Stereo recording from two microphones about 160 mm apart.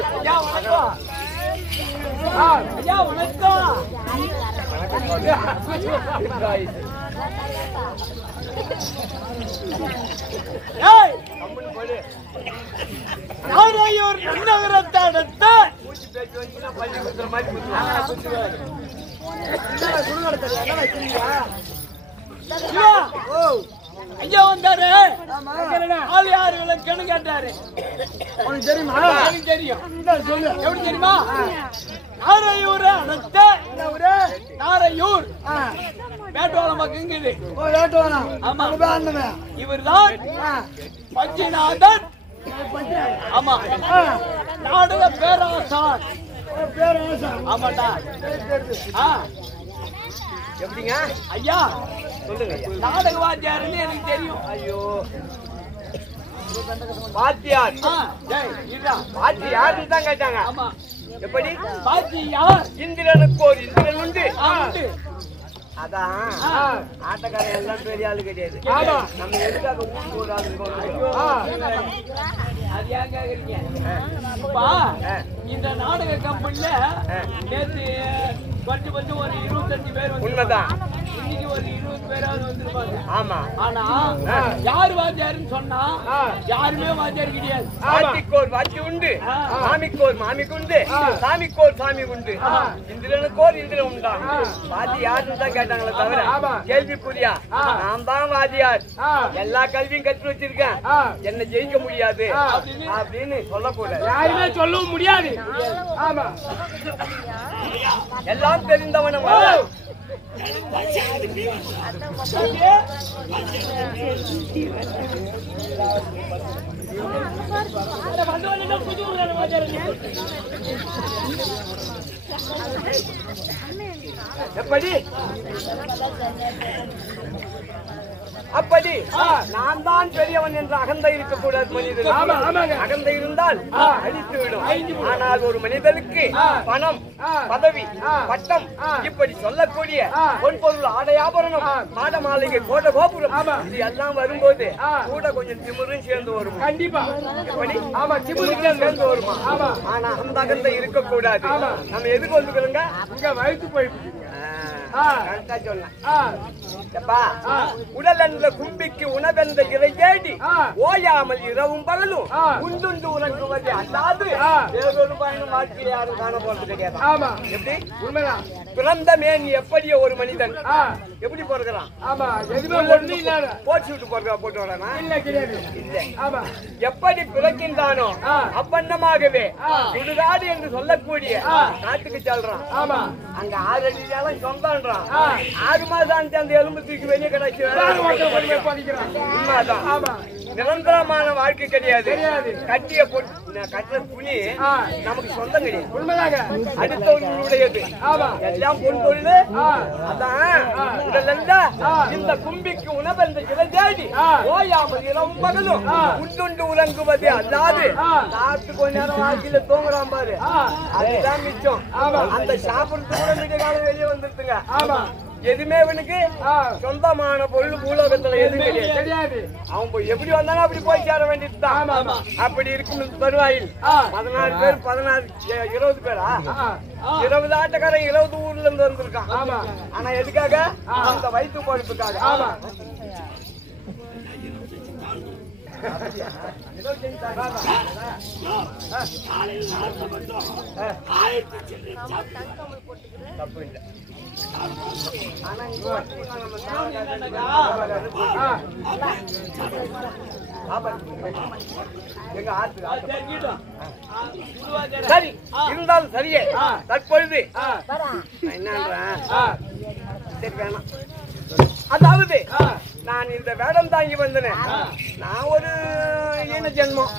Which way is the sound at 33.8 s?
Centre (ahead or behind).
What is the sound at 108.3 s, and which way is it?
Speech, 10° right (ahead or behind).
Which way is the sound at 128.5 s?
15° right (ahead or behind).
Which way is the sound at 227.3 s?
10° right (ahead or behind).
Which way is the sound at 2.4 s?
10° right (ahead or behind).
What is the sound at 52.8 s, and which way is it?
A man's voice, 25° right (ahead or behind).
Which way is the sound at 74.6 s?
25° right (ahead or behind).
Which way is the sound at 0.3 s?
25° right (ahead or behind).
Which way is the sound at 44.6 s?
25° right (ahead or behind).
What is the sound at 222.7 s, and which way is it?
A man's voice, 10° right (ahead or behind).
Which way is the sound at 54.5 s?
5° left (ahead or behind).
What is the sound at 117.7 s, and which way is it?
Speech, 30° right (ahead or behind).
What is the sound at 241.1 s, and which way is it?
Speech, 40° right (ahead or behind).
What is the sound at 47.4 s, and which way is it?
A man's voice, 25° right (ahead or behind).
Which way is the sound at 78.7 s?
25° right (ahead or behind).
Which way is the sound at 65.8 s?
5° right (ahead or behind).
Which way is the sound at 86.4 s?
25° right (ahead or behind).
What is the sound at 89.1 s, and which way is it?
Speech, 10° right (ahead or behind).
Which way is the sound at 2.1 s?
10° left (ahead or behind).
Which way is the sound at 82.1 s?
20° right (ahead or behind).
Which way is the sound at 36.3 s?
25° right (ahead or behind).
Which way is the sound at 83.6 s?
25° right (ahead or behind).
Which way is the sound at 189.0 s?
20° left (ahead or behind).